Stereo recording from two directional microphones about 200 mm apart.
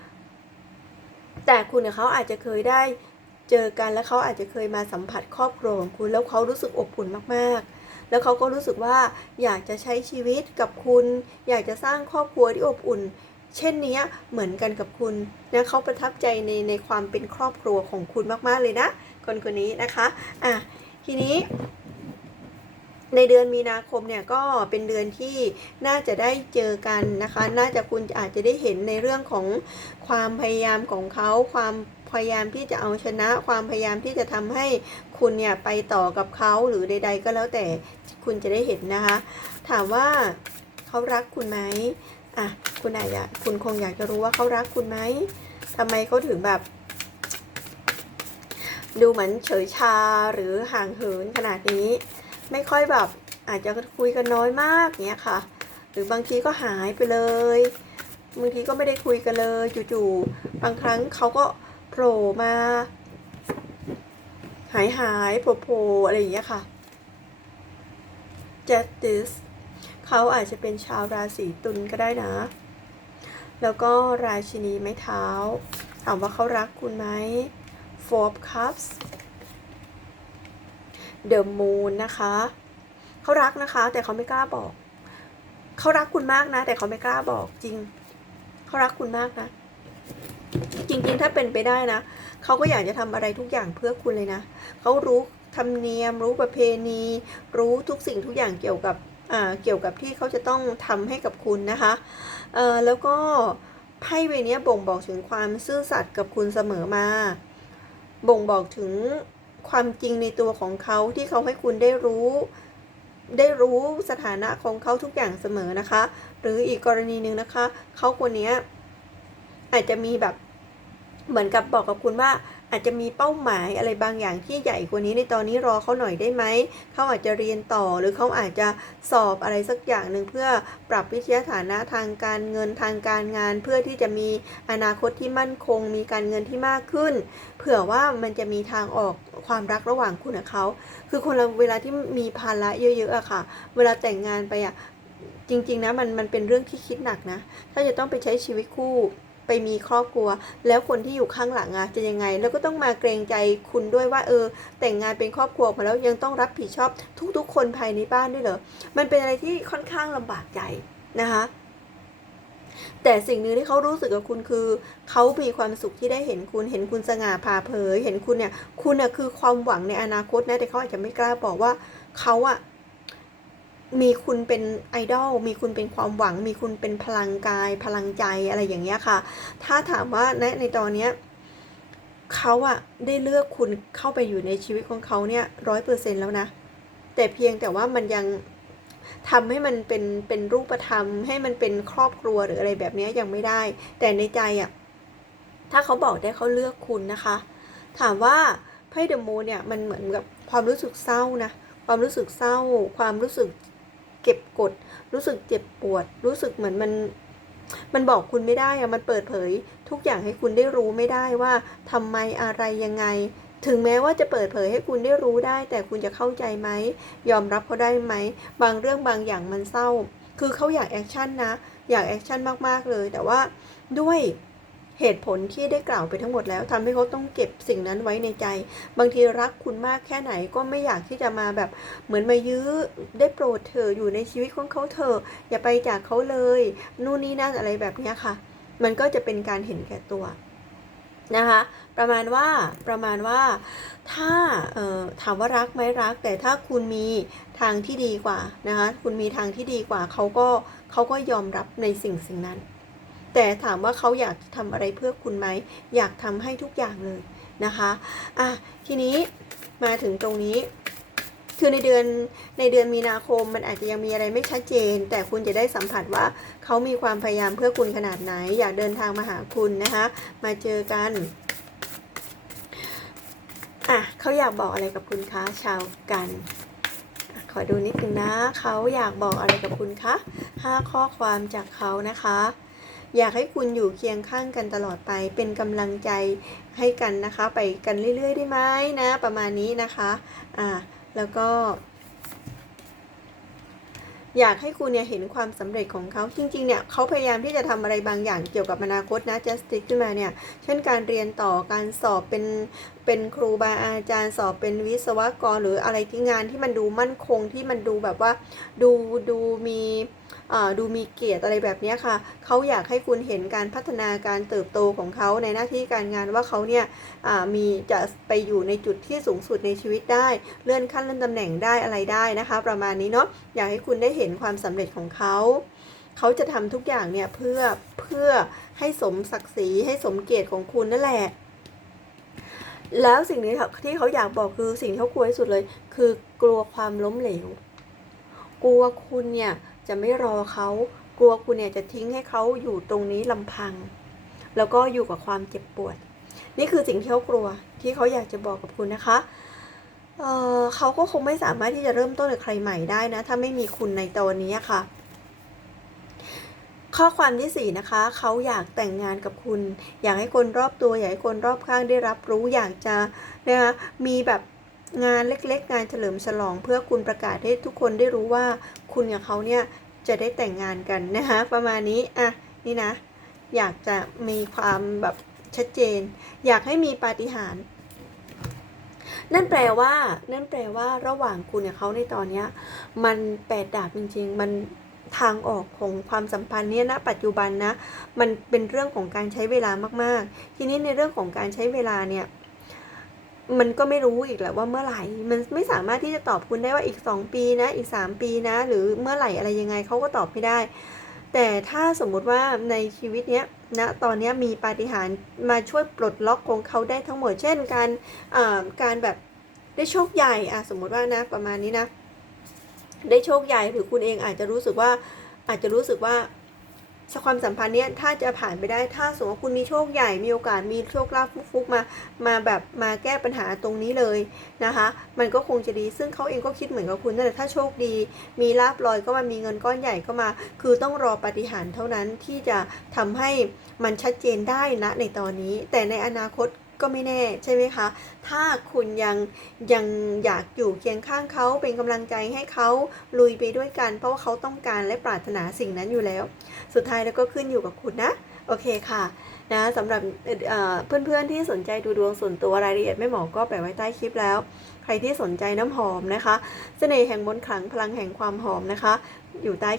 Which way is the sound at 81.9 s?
15° left (ahead or behind).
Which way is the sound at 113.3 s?
15° left (ahead or behind).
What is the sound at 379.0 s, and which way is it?
A woman's voice, 20° left (ahead or behind).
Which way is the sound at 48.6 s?
20° left (ahead or behind).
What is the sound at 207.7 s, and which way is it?
A woman's voice, 20° left (ahead or behind).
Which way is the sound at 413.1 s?
20° left (ahead or behind).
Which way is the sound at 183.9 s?
25° left (ahead or behind).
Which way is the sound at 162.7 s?
20° left (ahead or behind).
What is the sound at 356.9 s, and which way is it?
A woman's voice, 20° left (ahead or behind).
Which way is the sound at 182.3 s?
20° left (ahead or behind).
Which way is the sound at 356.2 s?
15° left (ahead or behind).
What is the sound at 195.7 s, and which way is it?
A woman's voice, 20° left (ahead or behind).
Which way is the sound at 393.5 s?
15° left (ahead or behind).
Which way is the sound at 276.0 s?
15° left (ahead or behind).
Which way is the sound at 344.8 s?
10° left (ahead or behind).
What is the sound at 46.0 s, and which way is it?
Speech, 15° left (ahead or behind).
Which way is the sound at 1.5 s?
15° left (ahead or behind).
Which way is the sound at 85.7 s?
15° left (ahead or behind).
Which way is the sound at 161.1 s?
15° left (ahead or behind).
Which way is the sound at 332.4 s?
15° left (ahead or behind).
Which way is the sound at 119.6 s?
20° left (ahead or behind).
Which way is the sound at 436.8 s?
20° left (ahead or behind).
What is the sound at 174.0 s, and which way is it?
A woman's voice, 20° left (ahead or behind).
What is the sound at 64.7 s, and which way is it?
Speech, 15° left (ahead or behind).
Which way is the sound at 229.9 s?
25° left (ahead or behind).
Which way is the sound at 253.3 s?
20° left (ahead or behind).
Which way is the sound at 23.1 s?
15° left (ahead or behind).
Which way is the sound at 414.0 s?
20° left (ahead or behind).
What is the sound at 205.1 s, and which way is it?
A woman's voice, 20° left (ahead or behind).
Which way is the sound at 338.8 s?
20° left (ahead or behind).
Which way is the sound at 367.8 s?
20° left (ahead or behind).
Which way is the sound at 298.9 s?
20° left (ahead or behind).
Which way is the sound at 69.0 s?
15° left (ahead or behind).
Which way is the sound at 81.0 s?
15° left (ahead or behind).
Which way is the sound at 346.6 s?
20° left (ahead or behind).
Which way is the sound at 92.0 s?
15° left (ahead or behind).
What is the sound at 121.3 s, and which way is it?
A woman's voice, 20° left (ahead or behind).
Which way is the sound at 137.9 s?
15° left (ahead or behind).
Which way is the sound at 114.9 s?
20° left (ahead or behind).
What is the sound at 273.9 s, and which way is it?
A woman's voice, 20° left (ahead or behind).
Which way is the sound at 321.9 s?
15° left (ahead or behind).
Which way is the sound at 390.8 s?
15° left (ahead or behind).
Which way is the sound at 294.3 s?
20° left (ahead or behind).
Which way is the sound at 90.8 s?
20° left (ahead or behind).